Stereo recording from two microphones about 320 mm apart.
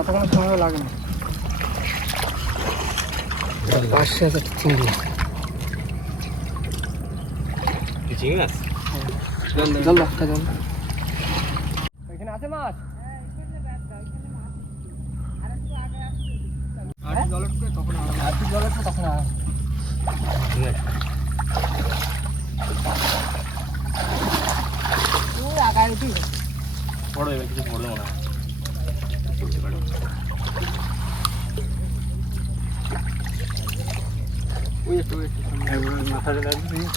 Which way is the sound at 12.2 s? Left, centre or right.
Centre.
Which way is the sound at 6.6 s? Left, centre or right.
Right.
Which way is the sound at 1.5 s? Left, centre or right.
Right.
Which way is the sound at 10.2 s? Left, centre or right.
Centre.